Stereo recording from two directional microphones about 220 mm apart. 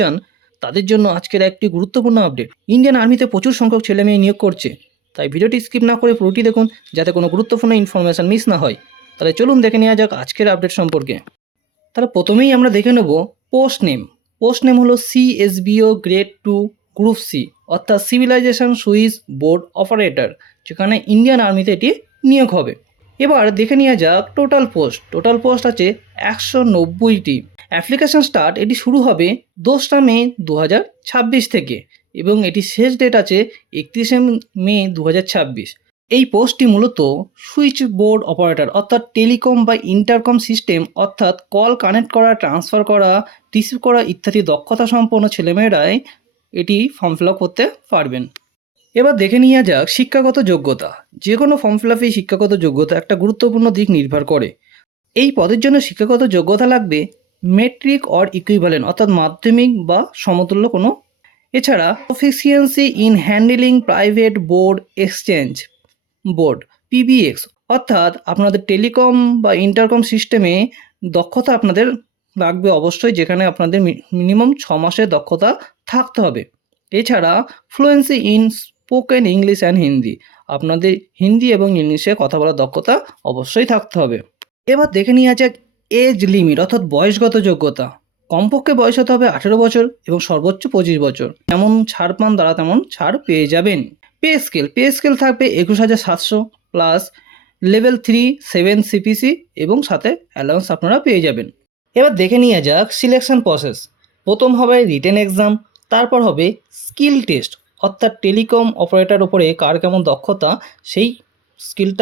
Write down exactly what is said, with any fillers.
তাদের জন্য আজকের একটি গুরুত্বপূর্ণ আপডেট। ইন্ডিয়ান আর্মিতে প্রচুর সংখ্যক ছেলে মেয়ে নিয়োগ করছে, তাই ভিডিওটি স্কিপ না করে পুরোটি দেখুন যাতে কোনো গুরুত্বপূর্ণ ইনফরমেশান মিস না হয়। তাহলে চলুন দেখে নেওয়া যাক আজকের আপডেট সম্পর্কে। তাহলে প্রথমেই আমরা দেখে নেব পোস্ট নেম। পোস্ট নেম হলো সিএসবিও গ্রেড টু গ্রুপ সি অর্থাৎ সিভিলাইজেশন সুইচ বোর্ড অপারেটর, যেখানে ইন্ডিয়ান আর্মিতে এটি নিয়োগ হবে। এবার দেখে নেওয়া যাক টোটাল পোস্ট। টোটাল পোস্ট আছে একশো নব্বইটি। অ্যাপ্লিকেশন স্টার্ট এটি শুরু হবে দোসরা মে দু হাজার ছাব্বিশ থেকে এবং এটি শেষ ডেট আছে একত্রিশে মে দু হাজার ছাব্বিশ। এই পোস্টটি মূলত সুইচ বোর্ড অপারেটর অর্থাৎ টেলিকম বা ইন্টারকম সিস্টেম অর্থাৎ কল কানেক্ট করা, ট্রান্সফার করা, রিসিভ করা ইত্যাদি দক্ষতা সম্পন্ন ছেলেমেয়েরাই এটি ফর্ম ফিল আপ করতে পারবেন। এবার দেখে নেওয়া যাক শিক্ষাগত যোগ্যতা। যে কোনো ফর্ম ফিল আপে শিক্ষাগত যোগ্যতা একটা গুরুত্বপূর্ণ দিক নির্ভর করে। এই পদের জন্য শিক্ষাগত যোগ্যতা লাগবে মেট্রিক অর ইকুইভ্যালেন্ট অর্থাৎ মাধ্যমিক বা সমতুল্য কোনো। এছাড়া proficiency in handling private board exchange board PBX অর্থাৎ আপনাদের টেলিকম বা ইন্টারকম সিস্টেমে দক্ষতা আপনাদের লাগবে অবশ্যই, যেখানে আপনাদের মিনিমাম ছ মাসের দক্ষতা থাকতে হবে। এছাড়া fluency in spoken English and Hindi, আপনাদের হিন্দি এবং ইংলিশে কথা বলার দক্ষতা অবশ্যই থাকতে হবে। এবার দেখে নেওয়া যাক এজ লিমিট অর্থাৎ বয়সগত যোগ্যতা। কমপক্ষে বয়স হতে হবে আঠেরো বছর এবং সর্বোচ্চ পঁচিশ বছর। যেমন ছাড় পান তারা তেমন ছাড় পেয়ে যাবেন। পে স্কেল পে স্কেল থাকবে একুশ হাজার সাতশো plus level three seven CPC এবং সাথে অ্যালাউন্স আপনারা পেয়ে যাবেন। এবার দেখে নেওয়া যাক সিলেকশন প্রসেস। প্রথম হবে রিটেন এক্সাম, তারপর হবে স্কিল টেস্ট অর্থাৎ টেলিকম অপারেটর ওপরে কার কেমন দক্ষতা সেই স্কিলটা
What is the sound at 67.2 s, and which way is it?
Speech, 40° right (ahead or behind).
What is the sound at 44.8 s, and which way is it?
Speech, 40° right (ahead or behind).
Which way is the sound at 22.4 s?
40° right (ahead or behind).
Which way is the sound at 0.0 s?
45° right (ahead or behind).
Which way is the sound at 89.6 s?
40° right (ahead or behind).